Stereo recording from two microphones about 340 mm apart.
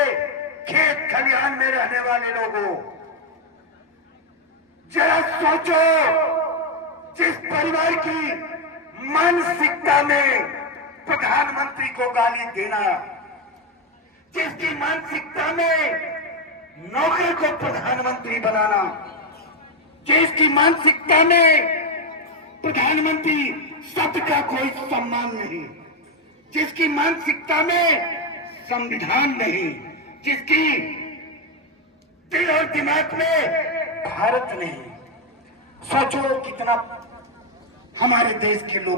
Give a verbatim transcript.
खेत खलिहान में रहने वाले लोगों, जरा सोचो, जिस परिवार की मानसिकता में प्रधानमंत्री को गाली देना, जिसकी मानसिकता में नौकर को प्रधानमंत्री बनाना, जिसकी मानसिकता में प्रधानमंत्री शब्द का कोई सम्मान नहीं, जिसकी मानसिकता में संविधान नहीं, जिसकी दिल और दिमाग में भारत नहीं। सोचो कितना हमारे देश के लोग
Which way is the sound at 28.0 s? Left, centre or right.
Centre.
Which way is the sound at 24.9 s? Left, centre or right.
Centre.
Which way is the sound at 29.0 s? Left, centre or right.
Left.